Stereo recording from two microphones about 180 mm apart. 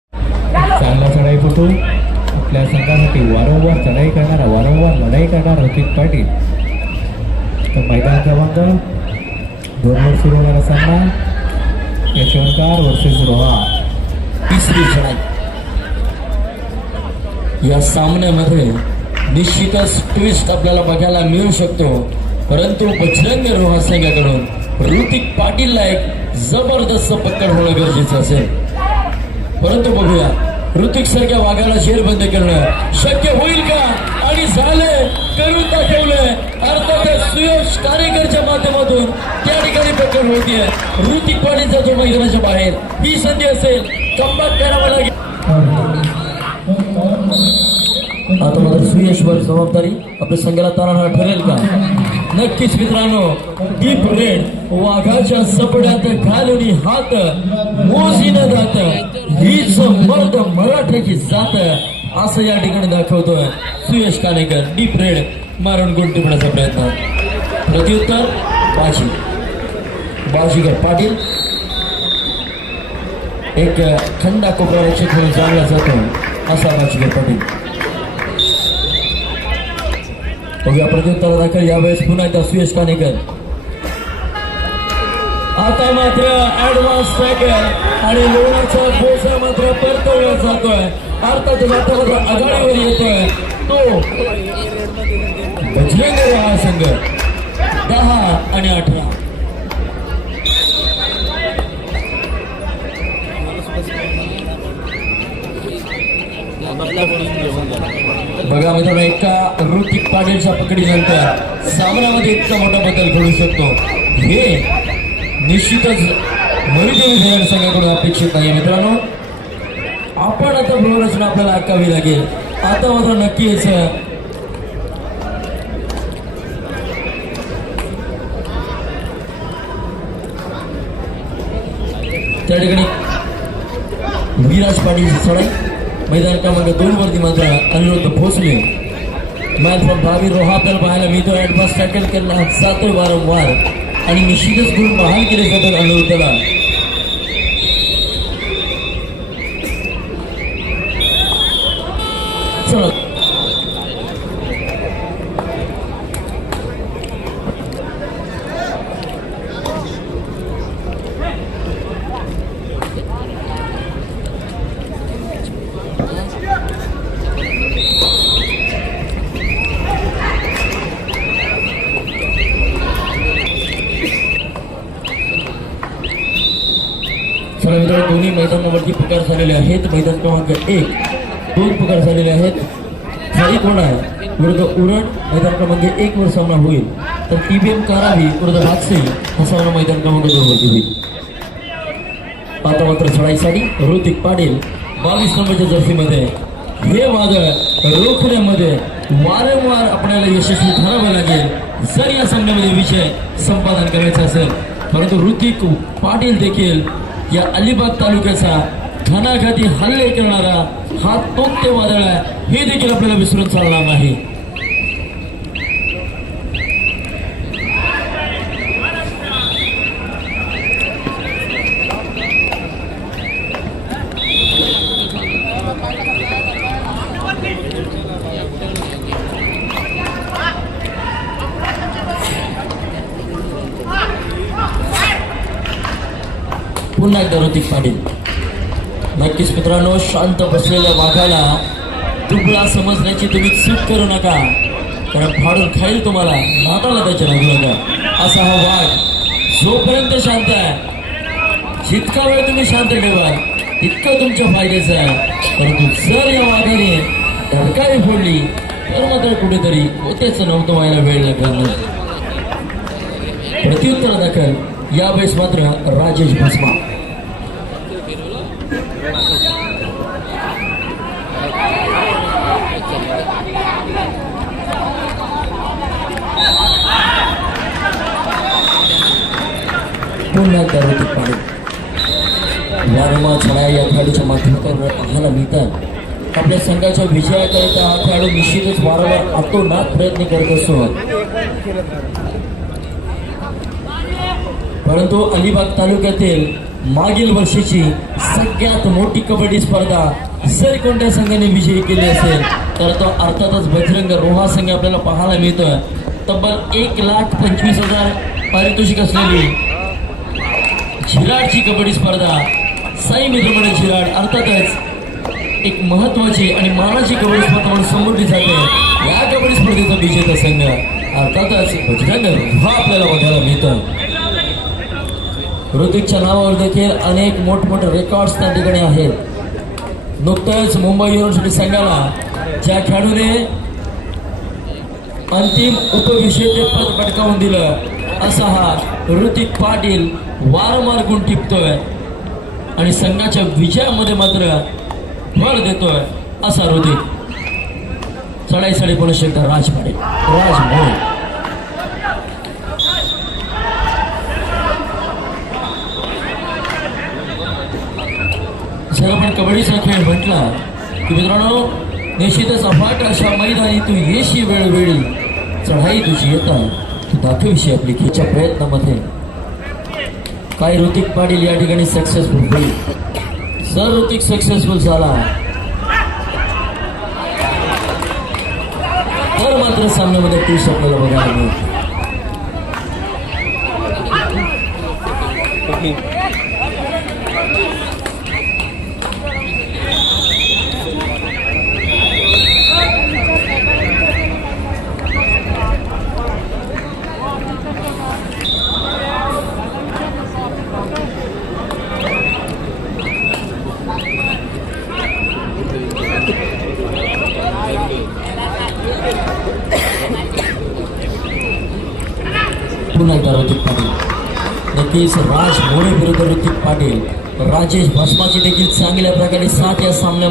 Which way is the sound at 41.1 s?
75° right (ahead or behind).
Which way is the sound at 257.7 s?
60° right (ahead or behind).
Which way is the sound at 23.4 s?
70° right (ahead or behind).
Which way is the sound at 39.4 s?
70° right (ahead or behind).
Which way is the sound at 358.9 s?
70° right (ahead or behind).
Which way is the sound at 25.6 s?
70° right (ahead or behind).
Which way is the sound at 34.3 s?
75° right (ahead or behind).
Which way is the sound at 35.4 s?
70° right (ahead or behind).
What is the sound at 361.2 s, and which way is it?
Speech, 70° right (ahead or behind).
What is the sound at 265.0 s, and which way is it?
A woman's voice, 70° right (ahead or behind).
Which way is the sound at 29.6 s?
70° right (ahead or behind).